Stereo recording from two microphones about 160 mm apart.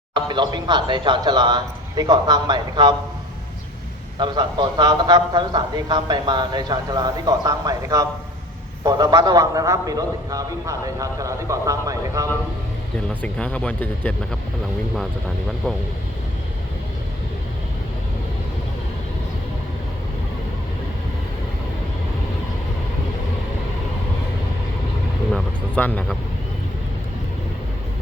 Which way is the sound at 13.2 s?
5° left (ahead or behind).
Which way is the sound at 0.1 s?
30° right (ahead or behind).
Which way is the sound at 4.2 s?
30° right (ahead or behind).